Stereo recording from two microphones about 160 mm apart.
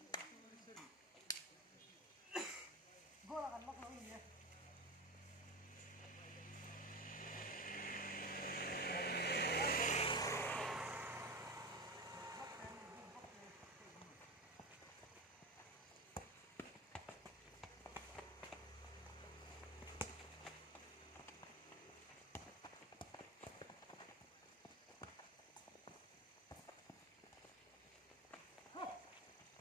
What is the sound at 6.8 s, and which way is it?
Vehicle, 60° left (ahead or behind).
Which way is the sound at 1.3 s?
20° left (ahead or behind).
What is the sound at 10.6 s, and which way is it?
Vehicle, centre (ahead or behind).